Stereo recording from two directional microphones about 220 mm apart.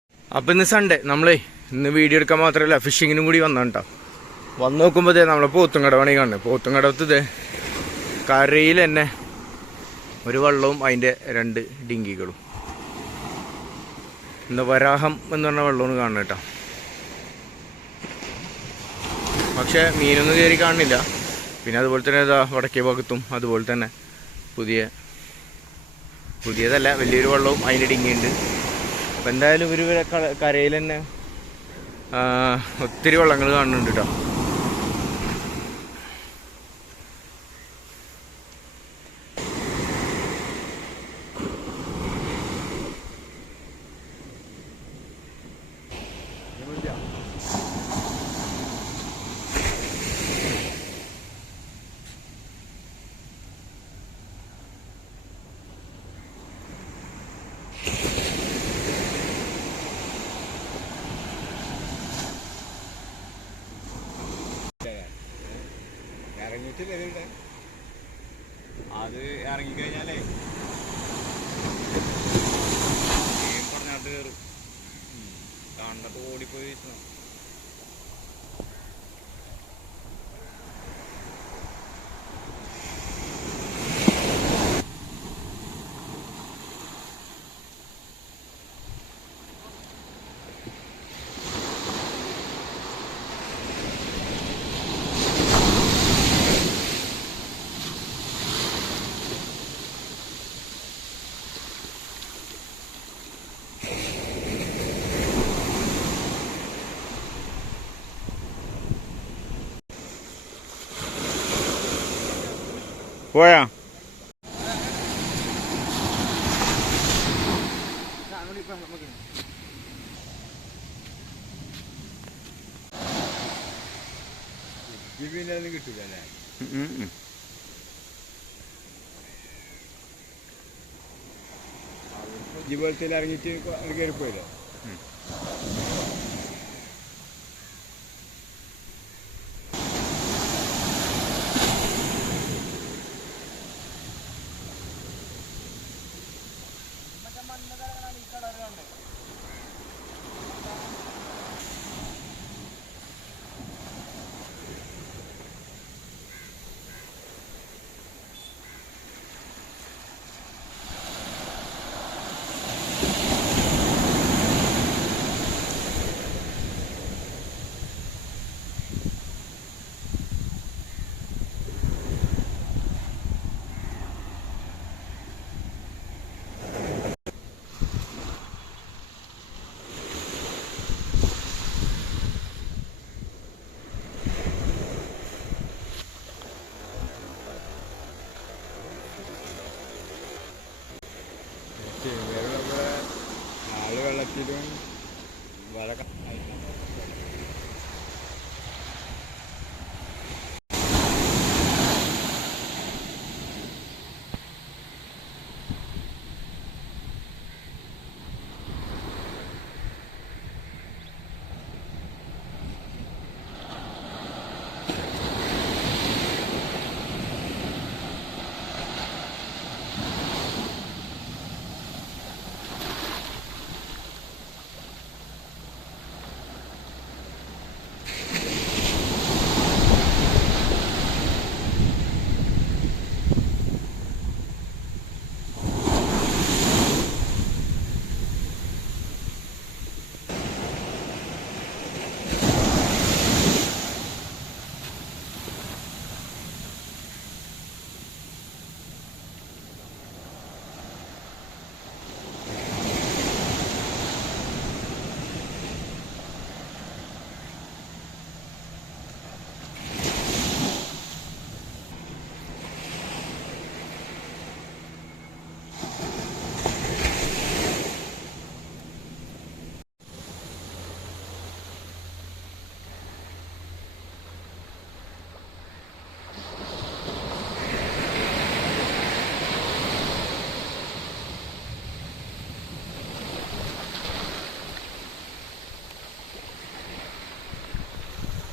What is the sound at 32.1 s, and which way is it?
Speech, 5° left (ahead or behind).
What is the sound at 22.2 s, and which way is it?
Speech, centre (ahead or behind).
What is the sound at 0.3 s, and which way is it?
Speech, centre (ahead or behind).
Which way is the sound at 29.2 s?
10° left (ahead or behind).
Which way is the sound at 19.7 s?
Centre (ahead or behind).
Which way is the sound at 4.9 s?
5° left (ahead or behind).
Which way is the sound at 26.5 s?
5° left (ahead or behind).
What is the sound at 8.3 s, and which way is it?
Speech, centre (ahead or behind).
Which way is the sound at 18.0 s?
40° left (ahead or behind).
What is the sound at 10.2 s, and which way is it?
Speech, centre (ahead or behind).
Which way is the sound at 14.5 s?
Centre (ahead or behind).